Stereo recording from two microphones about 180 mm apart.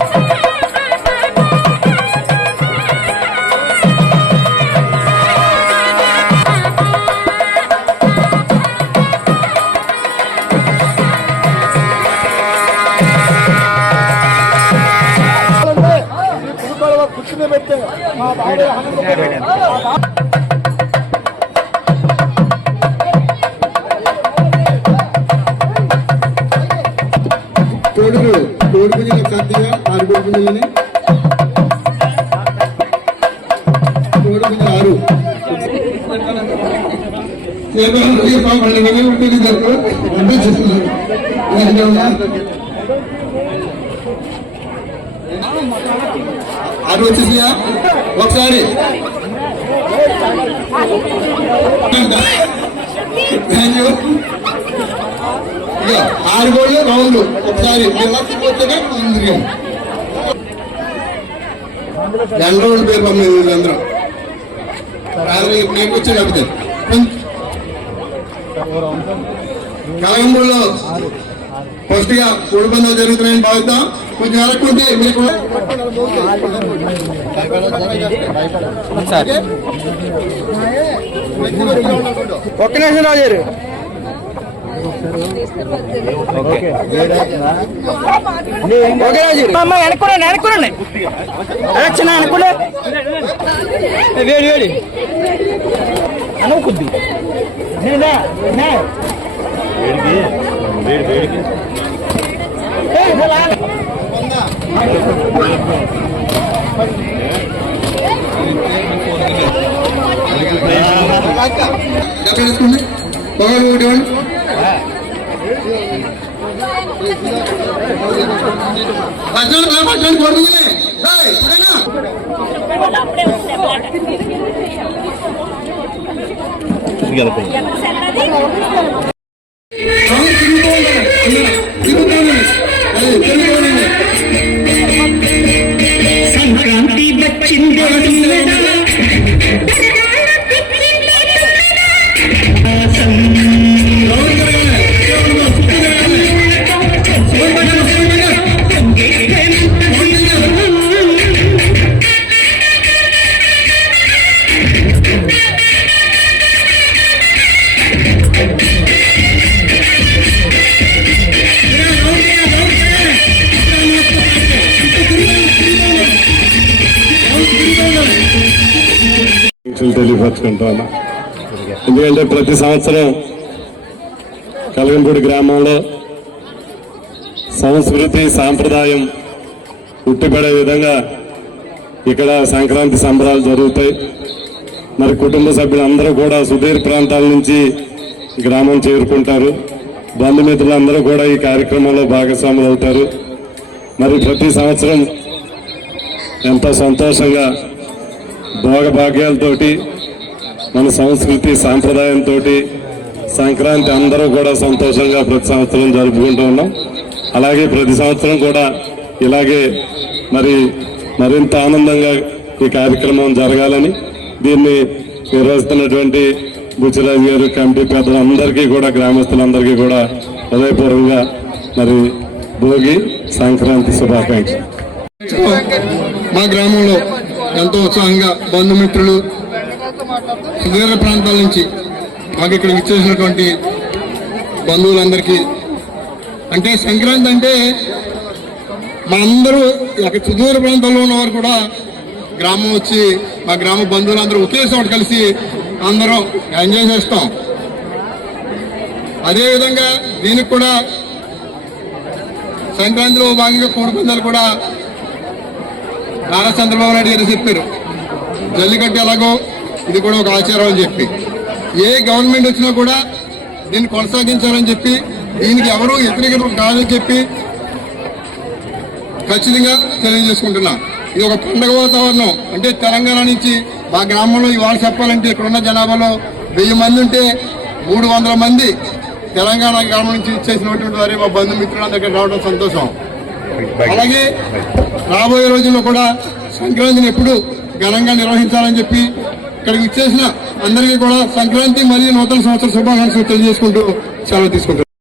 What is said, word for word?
కూర్చుని మా భార్య కొడుకు కొడుకు కందిగా ఆరు కొడుకుని కొడుకు ఆరు మళ్ళీ ఉంటుంది అంటే చేస్తున్నారు ఆరు వచ్చేసియా ఒకసారి థ్యాంక్ యూ. ఆరు గోళ్ళు రౌండ్ ఒకసారి పోతేనే ముందుగా నెల రోజుల పేరు పంపింది వీళ్ళందరూ మేము వచ్చి లేకపోతే కలగంపూడిలో ఫస్ట్ గా కోడి పందాలు జరుగుతున్నాయని భావిద్దాం. కొంచెం వెనక్కుంటే మీకు ఒక్క నిమిషం రాజారు వెనక్కున్నాండి వెనక్కునండి చిన్న వెనక్కున్నా వేడి వేడి అన్న కొద్ది సంక్రాంతి వచ్చిందే తెలియపరచుకుంటాను. ఎందుకంటే ప్రతి సంవత్సరం కలగంపూడి గ్రామంలో సంస్కృతి సాంప్రదాయం ఉట్టిపడే విధంగా ఇక్కడ సంక్రాంతి సంబరాలు జరుగుతాయి. మరి కుటుంబ సభ్యులందరూ కూడా సుదూర ప్రాంతాల నుంచి గ్రామం చేరుకుంటారు. బంధుమిత్రులందరూ కూడా ఈ కార్యక్రమంలో భాగస్వాములు అవుతారు. మరి ప్రతి సంవత్సరం ఎంతో సంతోషంగా భోగభాగ్యాలతోటి మన సంస్కృతి సాంప్రదాయంతో సంక్రాంతి అందరూ కూడా సంతోషంగా ప్రతి సంవత్సరం జరుపుకుంటూ ఉన్నాం. అలాగే ప్రతి సంవత్సరం కూడా ఇలాగే మరి మరింత ఆనందంగా ఈ కార్యక్రమం జరగాలని దీన్ని నిర్వహిస్తున్నటువంటి బుచ్చిరాజు గారు కమిటీ పెద్దలందరికీ కూడా గ్రామస్తులందరికీ కూడా హృదయపూర్వకంగా మరి భోగి సంక్రాంతి శుభాకాంక్షలు. మా గ్రామంలో ఎంతో ఉత్సాహంగా బంధుమిత్రులు సుదూర ప్రాంతాల నుంచి మాకు ఇక్కడ విచ్చేసినటువంటి బంధువులందరికీ అంటే సంక్రాంతి అంటే మా అందరూ అక్కడ సుదూర ప్రాంతాల్లో ఉన్నవారు కూడా గ్రామం వచ్చి మా గ్రామ బంధువులందరూ ఒకే చోట కలిసి అందరం ఎంజాయ్ చేస్తాం. అదేవిధంగా దీనికి కూడా సంక్రాంతిలో భాగంగా కోడి పందాలు కూడా నారా చంద్రబాబు నాయుడు గారు చెప్పారు. జల్లికట్టు ఎలాగో ఇది కూడా ఒక ఆచారం అని చెప్పి ఏ గవర్నమెంట్ వచ్చినా కూడా దీన్ని కొనసాగించాలని చెప్పి దీనికి ఎవరు వ్యతిరేకత కాదని చెప్పి ఖచ్చితంగా తెలియజేసుకుంటున్నా. ఇది ఒక పండుగ వాతావరణం. అంటే తెలంగాణ నుంచి మా గ్రామంలో ఇవాళ చెప్పాలంటే ఇక్కడున్న జనాభాలో వెయ్యి మంది ఉంటే మూడు వందల మంది తెలంగాణ గ్రామం నుంచి ఇచ్చేసినటువంటి వారి మా బంధుమిత్రుల దగ్గర రావడం సంతోషం. అలాగే రాబోయే రోజుల్లో కూడా సంక్రాంతిని ఎప్పుడు ఘనంగా నిర్వహించాలని చెప్పి ఇక్కడికి ఇచ్చేసిన అందరికీ కూడా సంక్రాంతి మరియు నూతన సంవత్సర శుభాకాంక్షలు తెలియజేసుకుంటూ సెలవు తీసుకుంటారు.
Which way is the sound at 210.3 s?
40° left (ahead or behind).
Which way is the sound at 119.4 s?
Centre (ahead or behind).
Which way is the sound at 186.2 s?
35° left (ahead or behind).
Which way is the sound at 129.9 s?
90° left.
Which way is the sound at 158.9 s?
90° left.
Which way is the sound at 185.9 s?
20° left (ahead or behind).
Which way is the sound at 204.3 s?
35° left (ahead or behind).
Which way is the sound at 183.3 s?
35° left (ahead or behind).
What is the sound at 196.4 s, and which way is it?
Speech, 35° left (ahead or behind).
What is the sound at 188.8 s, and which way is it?
Speech, 35° left (ahead or behind).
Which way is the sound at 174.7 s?
25° left (ahead or behind).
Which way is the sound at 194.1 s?
35° left (ahead or behind).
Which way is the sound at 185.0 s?
35° left (ahead or behind).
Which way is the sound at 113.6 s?
60° left (ahead or behind).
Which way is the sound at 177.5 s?
35° left (ahead or behind).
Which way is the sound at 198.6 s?
30° left (ahead or behind).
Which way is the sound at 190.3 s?
35° left (ahead or behind).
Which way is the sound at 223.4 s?
40° left (ahead or behind).